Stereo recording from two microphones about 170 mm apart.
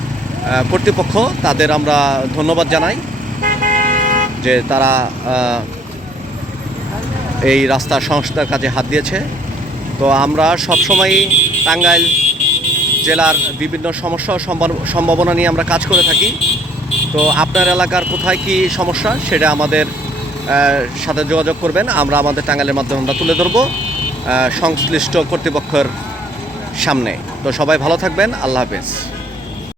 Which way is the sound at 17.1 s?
5° right (ahead or behind).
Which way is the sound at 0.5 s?
5° right (ahead or behind).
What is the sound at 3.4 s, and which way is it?
Car, 50° right (ahead or behind).